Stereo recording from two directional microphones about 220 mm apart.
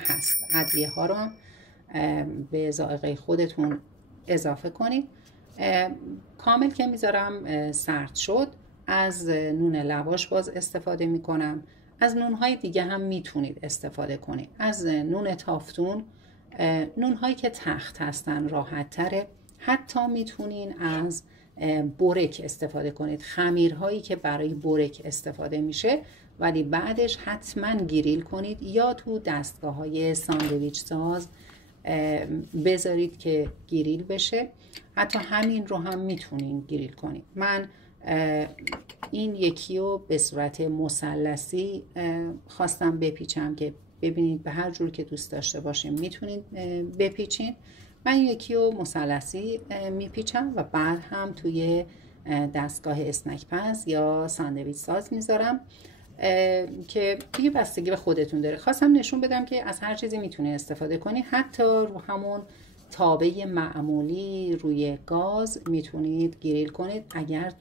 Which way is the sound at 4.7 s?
30° right (ahead or behind).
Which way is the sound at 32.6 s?
55° right (ahead or behind).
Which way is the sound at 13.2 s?
55° right (ahead or behind).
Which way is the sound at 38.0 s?
55° right (ahead or behind).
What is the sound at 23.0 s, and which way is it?
Speech, 50° right (ahead or behind).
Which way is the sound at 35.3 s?
30° right (ahead or behind).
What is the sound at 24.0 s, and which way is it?
Speech, 30° right (ahead or behind).